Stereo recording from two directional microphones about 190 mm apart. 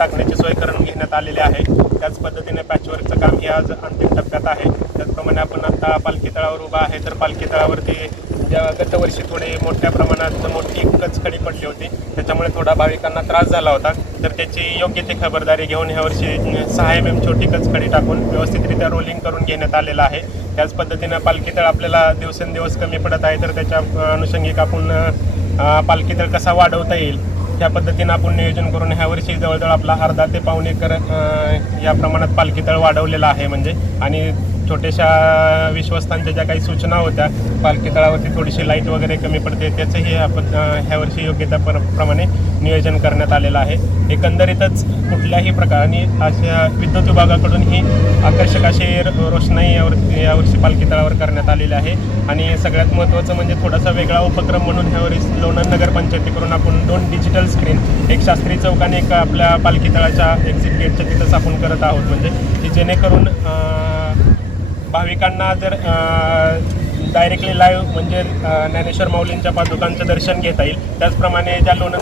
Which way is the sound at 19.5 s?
35° left (ahead or behind).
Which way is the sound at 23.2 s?
Centre (ahead or behind).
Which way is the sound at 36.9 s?
5° left (ahead or behind).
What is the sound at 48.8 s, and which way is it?
Speech, 40° left (ahead or behind).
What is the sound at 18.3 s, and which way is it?
Speech, centre (ahead or behind).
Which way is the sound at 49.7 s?
5° left (ahead or behind).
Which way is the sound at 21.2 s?
Centre (ahead or behind).